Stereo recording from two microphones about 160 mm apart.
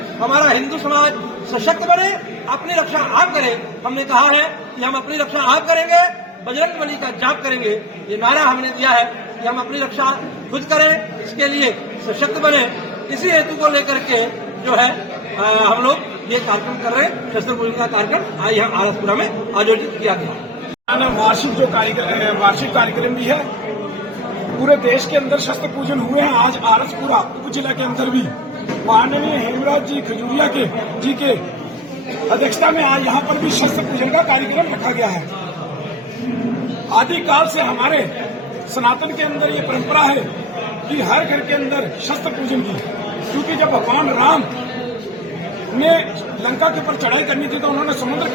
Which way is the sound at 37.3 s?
40° right (ahead or behind).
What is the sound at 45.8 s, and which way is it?
Speech, 40° right (ahead or behind).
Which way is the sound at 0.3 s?
35° right (ahead or behind).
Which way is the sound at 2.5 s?
40° right (ahead or behind).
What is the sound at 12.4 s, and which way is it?
A man's voice, 35° right (ahead or behind).